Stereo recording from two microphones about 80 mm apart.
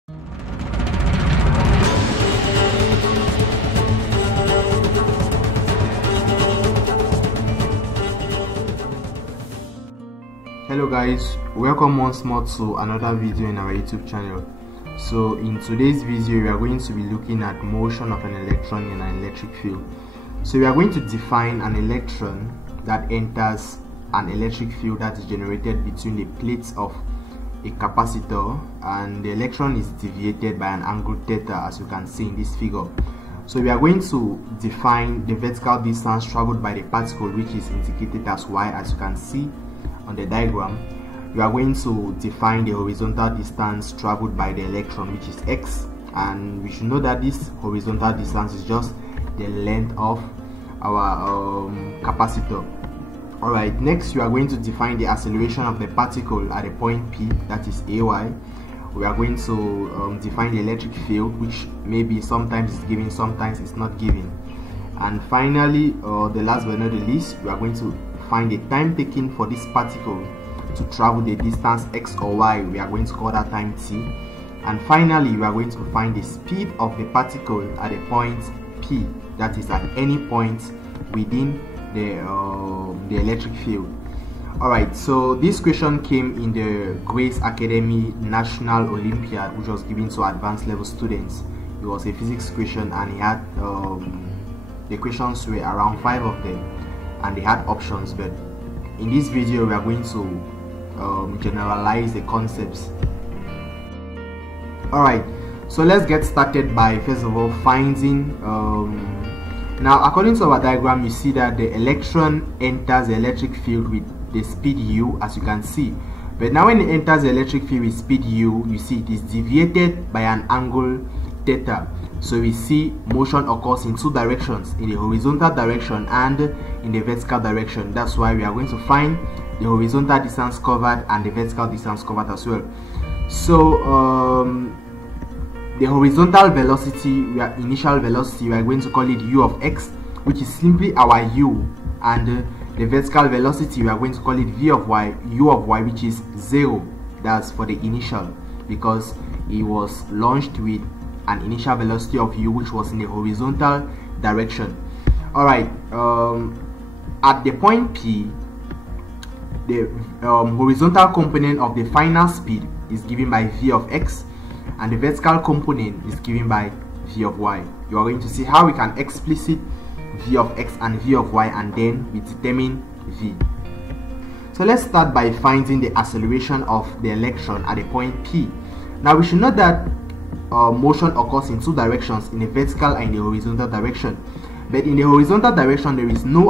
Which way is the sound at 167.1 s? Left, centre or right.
Centre.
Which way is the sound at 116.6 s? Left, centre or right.
Centre.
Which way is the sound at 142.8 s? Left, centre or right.
Centre.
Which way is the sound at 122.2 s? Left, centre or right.
Centre.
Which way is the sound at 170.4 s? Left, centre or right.
Centre.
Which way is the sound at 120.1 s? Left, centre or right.
Centre.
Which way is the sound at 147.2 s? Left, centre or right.
Centre.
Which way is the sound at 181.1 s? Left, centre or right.
Centre.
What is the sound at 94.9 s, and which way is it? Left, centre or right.
Speech, centre.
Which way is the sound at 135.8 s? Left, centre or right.
Centre.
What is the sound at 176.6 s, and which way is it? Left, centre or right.
Speech, centre.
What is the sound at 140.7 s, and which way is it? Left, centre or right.
Speech, centre.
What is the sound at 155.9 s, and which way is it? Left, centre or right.
A man's voice, centre.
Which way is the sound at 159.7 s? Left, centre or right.
Centre.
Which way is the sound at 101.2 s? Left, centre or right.
Centre.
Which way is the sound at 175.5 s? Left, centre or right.
Left.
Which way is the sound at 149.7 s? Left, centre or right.
Centre.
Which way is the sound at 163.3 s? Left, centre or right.
Centre.